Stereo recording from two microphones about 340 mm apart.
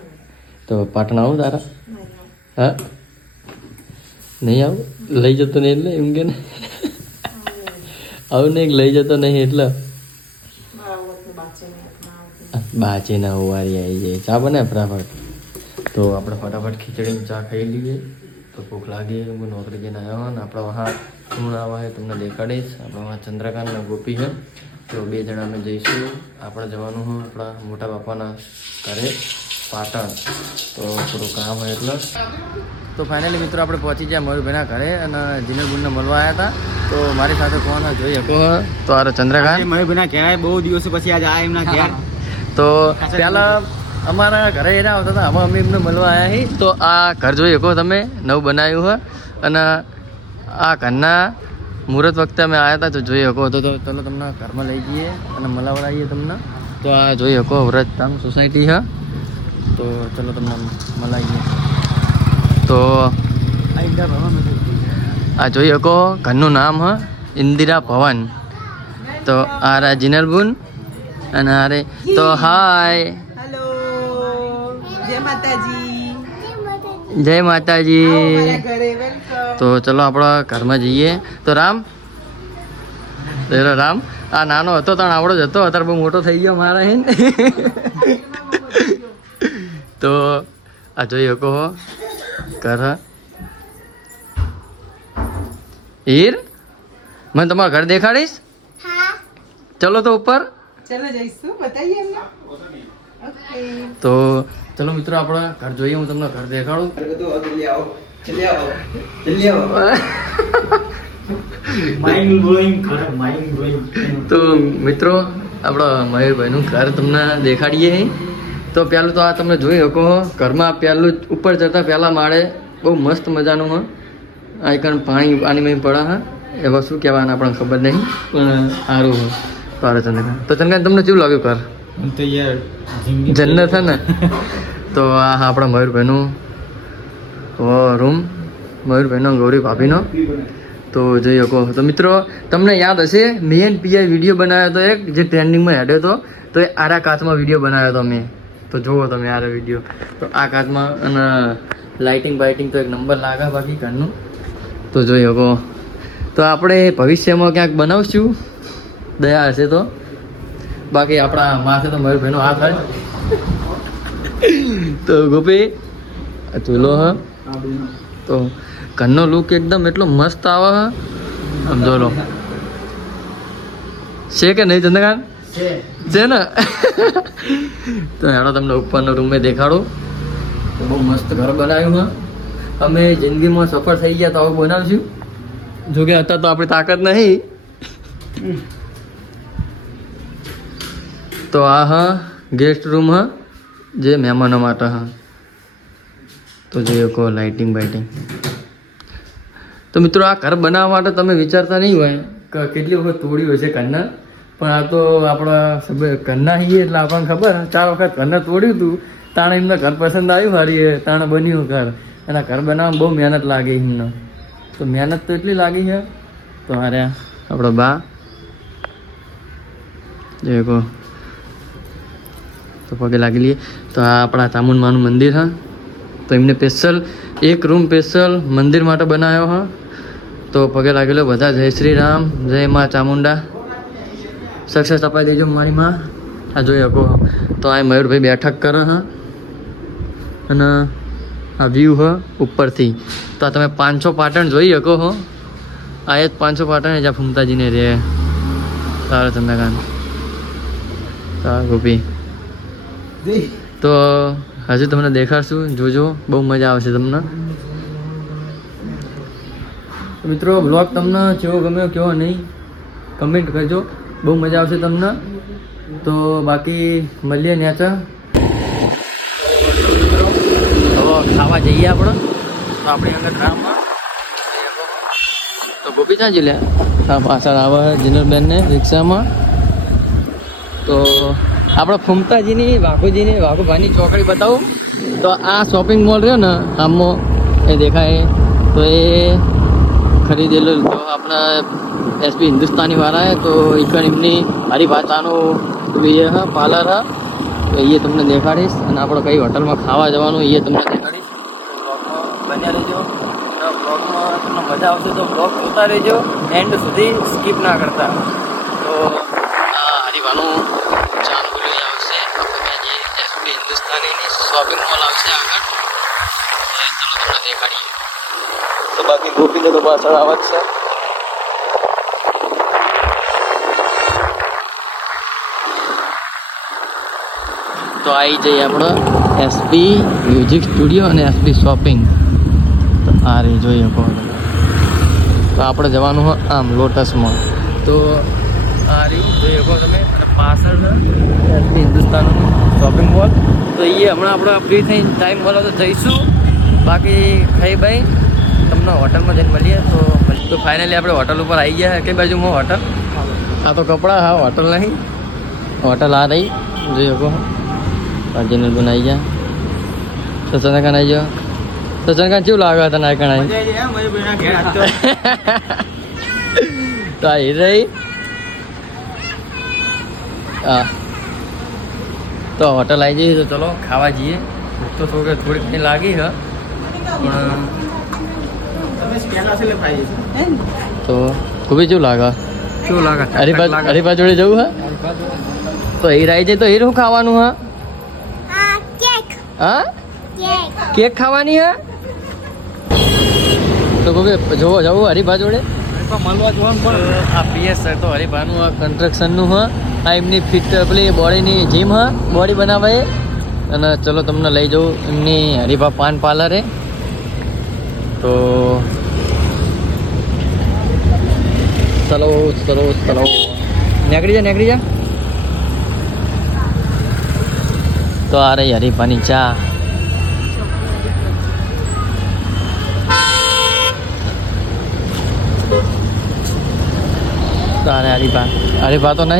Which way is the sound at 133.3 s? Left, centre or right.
Centre.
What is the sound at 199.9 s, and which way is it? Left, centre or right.
A man's voice, centre.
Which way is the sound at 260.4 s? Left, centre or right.
Centre.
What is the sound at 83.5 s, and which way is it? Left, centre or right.
Speech, centre.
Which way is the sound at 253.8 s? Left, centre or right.
Centre.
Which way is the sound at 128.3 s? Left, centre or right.
Left.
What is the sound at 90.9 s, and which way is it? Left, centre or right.
Speech, centre.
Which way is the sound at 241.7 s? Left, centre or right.
Centre.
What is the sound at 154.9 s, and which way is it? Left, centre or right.
Speech, centre.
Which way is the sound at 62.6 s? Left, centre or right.
Centre.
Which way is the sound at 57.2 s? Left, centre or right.
Centre.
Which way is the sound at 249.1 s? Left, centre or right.
Centre.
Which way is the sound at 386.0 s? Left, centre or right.
Centre.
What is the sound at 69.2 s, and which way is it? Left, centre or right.
Speech, centre.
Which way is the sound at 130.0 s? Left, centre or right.
Centre.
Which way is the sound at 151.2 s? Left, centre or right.
Centre.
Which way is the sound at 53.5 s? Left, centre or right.
Left.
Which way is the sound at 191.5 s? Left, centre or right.
Centre.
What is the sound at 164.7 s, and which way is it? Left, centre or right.
Speech, centre.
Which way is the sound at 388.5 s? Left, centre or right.
Centre.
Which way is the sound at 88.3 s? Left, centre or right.
Centre.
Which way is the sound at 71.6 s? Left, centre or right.
Centre.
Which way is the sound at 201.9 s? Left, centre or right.
Right.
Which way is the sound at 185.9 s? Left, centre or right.
Right.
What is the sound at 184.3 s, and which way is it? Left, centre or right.
Speech, centre.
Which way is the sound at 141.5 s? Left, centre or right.
Centre.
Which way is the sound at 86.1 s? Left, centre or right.
Right.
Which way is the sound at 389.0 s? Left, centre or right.
Centre.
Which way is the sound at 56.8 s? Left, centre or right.
Left.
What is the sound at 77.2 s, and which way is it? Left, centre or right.
Speech, centre.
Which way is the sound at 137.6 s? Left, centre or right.
Centre.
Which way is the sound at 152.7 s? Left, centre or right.
Centre.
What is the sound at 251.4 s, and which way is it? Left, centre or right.
A man's voice, centre.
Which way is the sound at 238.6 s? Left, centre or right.
Centre.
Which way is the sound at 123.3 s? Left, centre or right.
Centre.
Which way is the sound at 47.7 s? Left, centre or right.
Centre.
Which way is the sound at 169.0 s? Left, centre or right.
Centre.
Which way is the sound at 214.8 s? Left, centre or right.
Centre.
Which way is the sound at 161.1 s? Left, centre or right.
Right.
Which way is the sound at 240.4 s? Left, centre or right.
Left.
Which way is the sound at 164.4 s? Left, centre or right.
Right.